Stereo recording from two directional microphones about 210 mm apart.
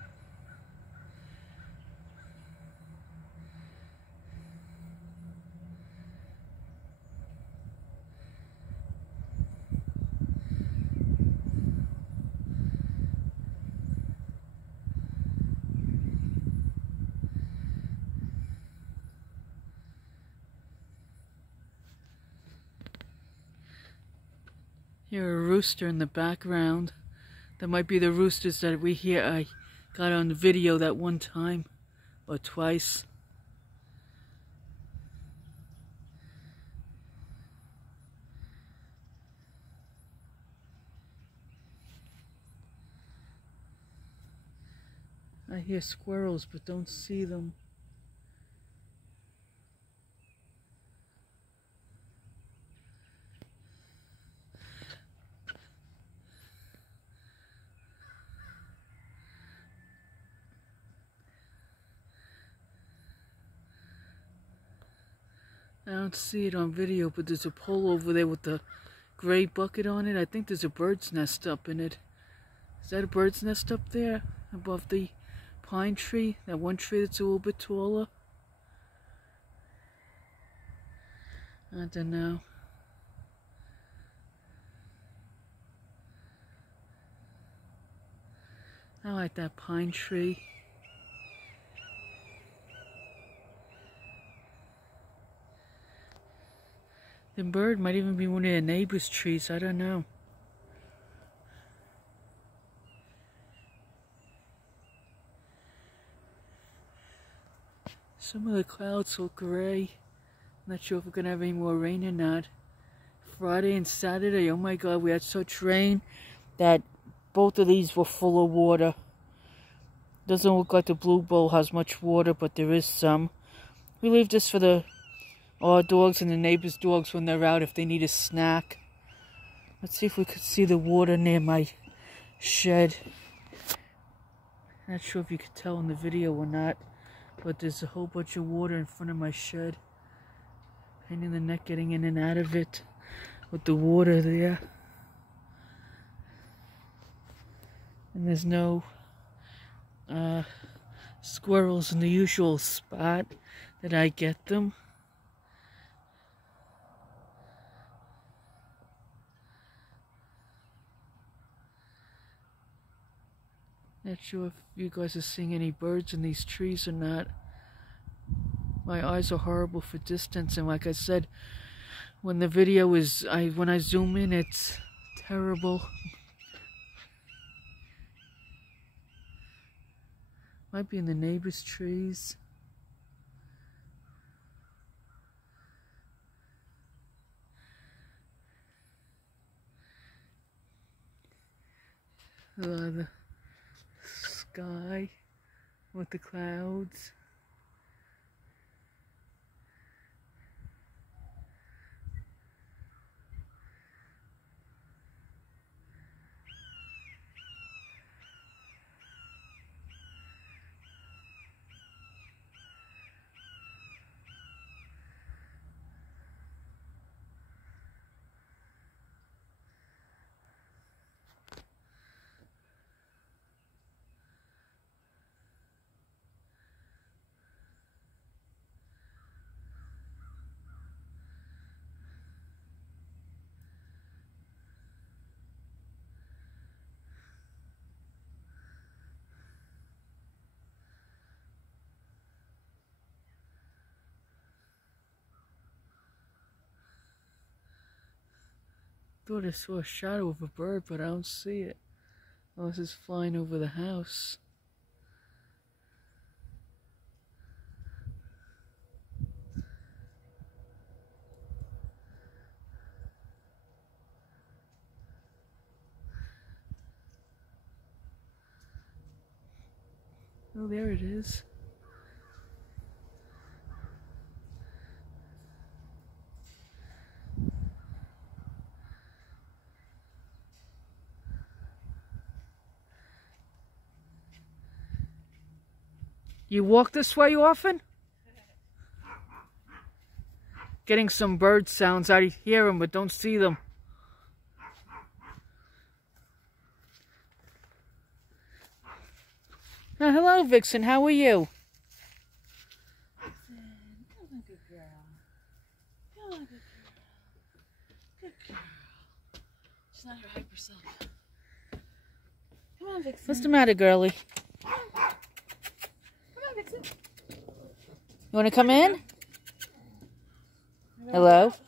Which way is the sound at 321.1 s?
5° left (ahead or behind).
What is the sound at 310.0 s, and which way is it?
A woman's voice, 30° left (ahead or behind).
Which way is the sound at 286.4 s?
10° left (ahead or behind).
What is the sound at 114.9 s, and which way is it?
Speech, 5° left (ahead or behind).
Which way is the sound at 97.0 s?
5° left (ahead or behind).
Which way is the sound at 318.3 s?
5° left (ahead or behind).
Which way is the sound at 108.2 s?
10° left (ahead or behind).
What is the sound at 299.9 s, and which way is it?
Speech, 5° left (ahead or behind).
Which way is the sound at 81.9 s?
Centre (ahead or behind).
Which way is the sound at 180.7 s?
15° left (ahead or behind).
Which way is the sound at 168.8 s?
5° left (ahead or behind).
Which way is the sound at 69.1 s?
5° left (ahead or behind).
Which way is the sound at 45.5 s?
20° left (ahead or behind).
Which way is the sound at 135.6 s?
Centre (ahead or behind).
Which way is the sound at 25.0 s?
Centre (ahead or behind).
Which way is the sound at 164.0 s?
5° left (ahead or behind).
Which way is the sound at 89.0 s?
5° left (ahead or behind).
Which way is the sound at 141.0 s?
10° left (ahead or behind).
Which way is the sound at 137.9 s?
10° left (ahead or behind).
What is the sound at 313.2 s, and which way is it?
Speech, 10° left (ahead or behind).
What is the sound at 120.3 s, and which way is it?
Speech, 10° left (ahead or behind).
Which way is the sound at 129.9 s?
15° left (ahead or behind).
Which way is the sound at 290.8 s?
10° left (ahead or behind).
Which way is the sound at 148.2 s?
10° right (ahead or behind).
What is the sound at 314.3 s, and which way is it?
Dog, 30° right (ahead or behind).